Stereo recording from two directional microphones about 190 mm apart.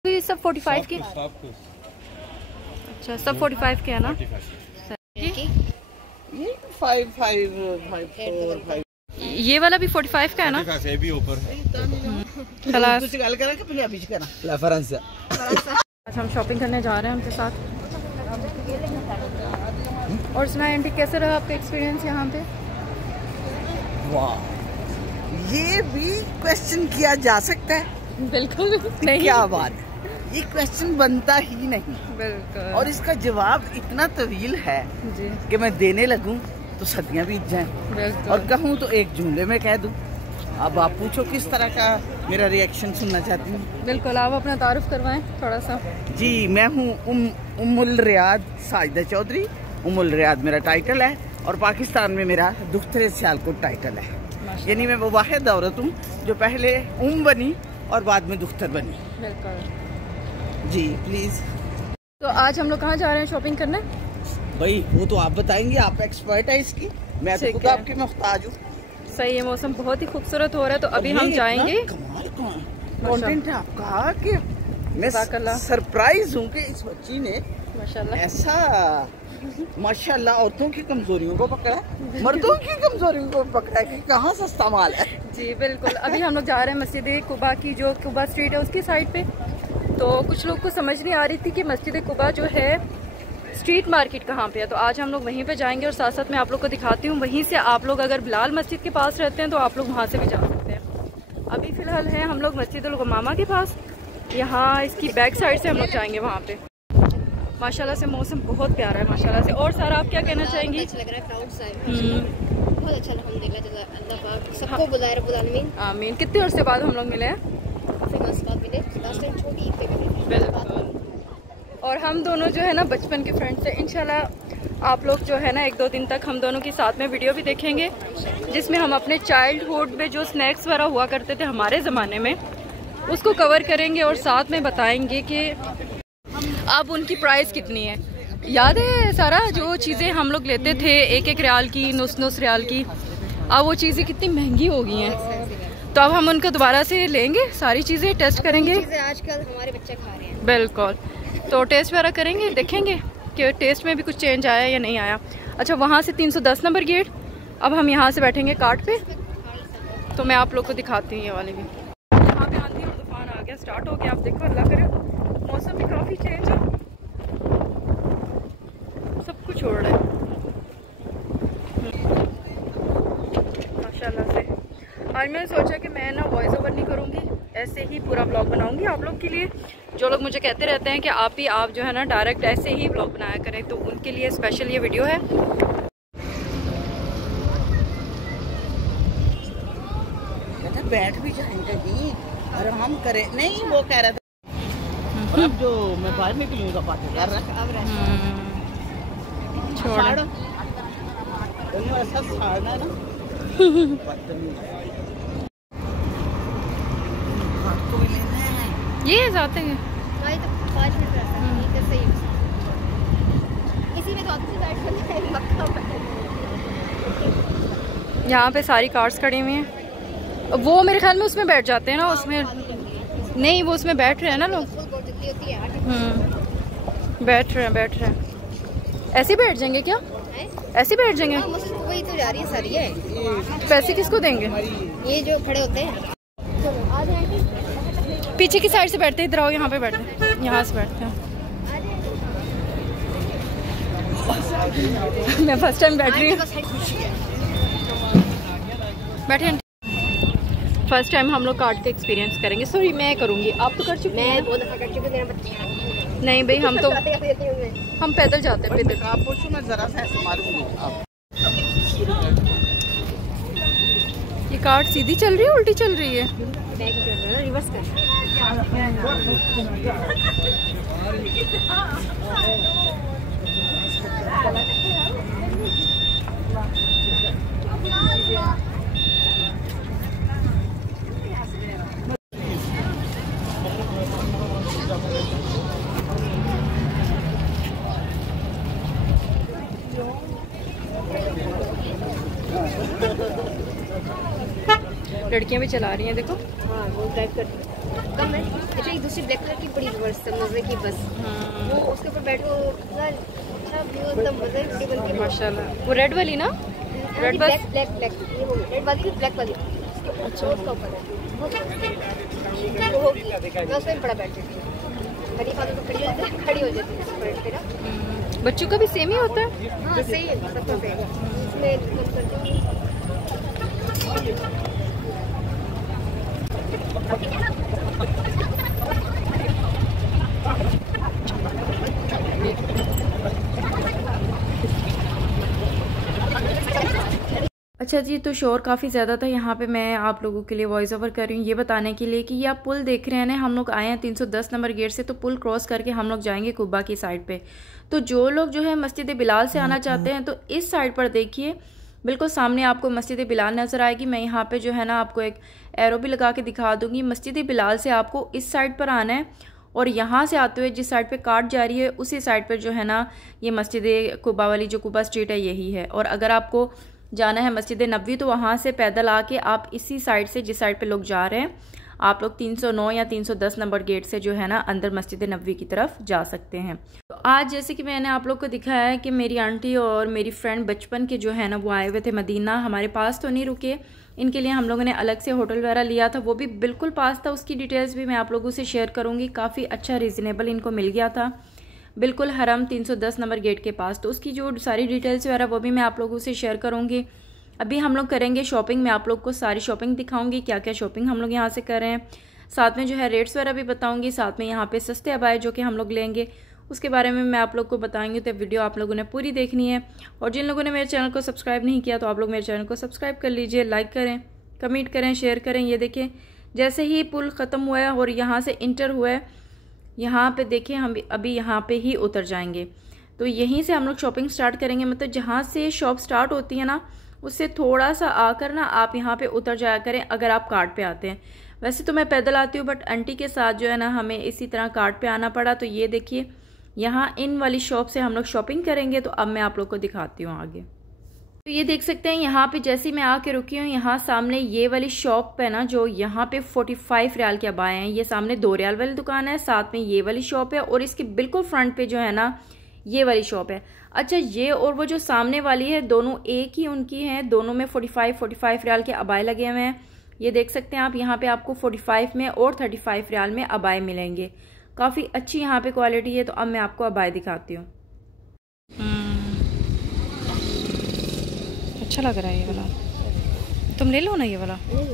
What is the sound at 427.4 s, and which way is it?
A woman's voice, 5° right (ahead or behind).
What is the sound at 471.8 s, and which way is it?
Speech, centre (ahead or behind).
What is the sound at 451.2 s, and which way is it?
A woman's voice, 5° right (ahead or behind).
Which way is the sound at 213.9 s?
10° right (ahead or behind).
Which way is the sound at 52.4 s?
30° right (ahead or behind).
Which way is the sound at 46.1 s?
15° right (ahead or behind).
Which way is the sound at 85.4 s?
20° left (ahead or behind).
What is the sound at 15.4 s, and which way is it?
Speech, 10° left (ahead or behind).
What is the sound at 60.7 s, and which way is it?
Speech, 35° right (ahead or behind).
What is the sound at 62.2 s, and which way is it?
Speech, 15° left (ahead or behind).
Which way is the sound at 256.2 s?
15° left (ahead or behind).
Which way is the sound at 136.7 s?
5° left (ahead or behind).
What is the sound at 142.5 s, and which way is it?
A woman's voice, 15° left (ahead or behind).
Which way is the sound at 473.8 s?
Centre (ahead or behind).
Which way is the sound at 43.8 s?
15° left (ahead or behind).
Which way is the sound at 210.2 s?
40° right (ahead or behind).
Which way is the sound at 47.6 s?
20° right (ahead or behind).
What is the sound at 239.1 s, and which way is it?
Speech, 15° left (ahead or behind).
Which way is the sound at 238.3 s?
5° left (ahead or behind).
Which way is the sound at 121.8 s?
15° left (ahead or behind).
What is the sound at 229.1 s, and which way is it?
A woman's voice, 15° left (ahead or behind).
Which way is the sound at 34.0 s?
Centre (ahead or behind).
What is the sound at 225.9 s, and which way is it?
Speech, 10° left (ahead or behind).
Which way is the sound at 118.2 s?
45° left (ahead or behind).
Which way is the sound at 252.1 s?
5° left (ahead or behind).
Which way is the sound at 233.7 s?
15° left (ahead or behind).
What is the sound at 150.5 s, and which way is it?
A woman's voice, centre (ahead or behind).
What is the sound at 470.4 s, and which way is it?
Vehicle, 30° left (ahead or behind).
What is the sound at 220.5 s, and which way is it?
Speech, 25° left (ahead or behind).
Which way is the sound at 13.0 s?
45° left (ahead or behind).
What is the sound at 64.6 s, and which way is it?
Speech, 30° right (ahead or behind).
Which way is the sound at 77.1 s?
35° right (ahead or behind).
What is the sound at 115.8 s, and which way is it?
Speech, 15° left (ahead or behind).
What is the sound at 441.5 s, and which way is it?
A woman's voice, 5° right (ahead or behind).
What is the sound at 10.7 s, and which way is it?
Speech, 55° left (ahead or behind).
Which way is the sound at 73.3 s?
20° right (ahead or behind).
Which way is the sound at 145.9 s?
5° left (ahead or behind).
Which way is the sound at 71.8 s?
35° right (ahead or behind).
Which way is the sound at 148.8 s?
60° left (ahead or behind).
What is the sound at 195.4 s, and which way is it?
Speech, 35° right (ahead or behind).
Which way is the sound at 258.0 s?
20° left (ahead or behind).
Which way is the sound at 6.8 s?
25° right (ahead or behind).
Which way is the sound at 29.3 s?
25° right (ahead or behind).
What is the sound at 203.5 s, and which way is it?
Speech, 35° left (ahead or behind).